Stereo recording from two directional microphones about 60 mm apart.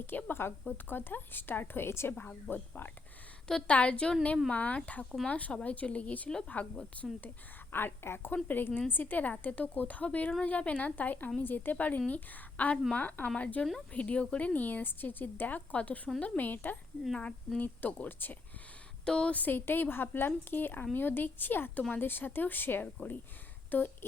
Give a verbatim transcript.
থেকে ভাগবত কথা স্টার্ট হয়েছে, ভাগবত পাঠ। তো তার জন্যে মা ঠাকুমা সবাই চলে গিয়েছিল ভাগবত শুনতে। আর এখন প্রেগনেন্সিতে রাতে তো কোথাও বেরোনো যাবে না, তাই আমি যেতে পারিনি। আর মা আমার জন্য ভিডিও করে নিয়ে এসছে যে দেখ কত সুন্দর মেয়েটা নাচ নৃত্য করছে। তো সেইটাই ভাবলাম কি আমিও দেখছি আর তোমাদের সাথেও শেয়ার করি। তো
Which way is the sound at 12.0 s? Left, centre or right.
Left.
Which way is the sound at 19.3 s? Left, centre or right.
Left.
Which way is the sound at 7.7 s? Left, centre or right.
Left.